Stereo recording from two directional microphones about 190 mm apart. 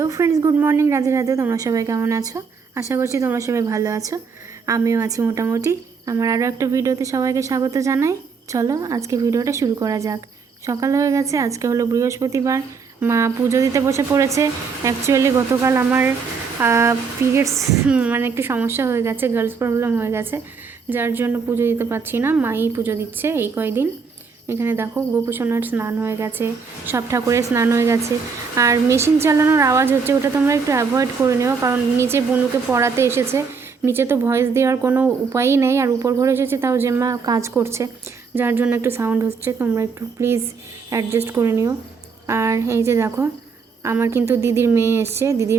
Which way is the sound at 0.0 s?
15° right (ahead or behind).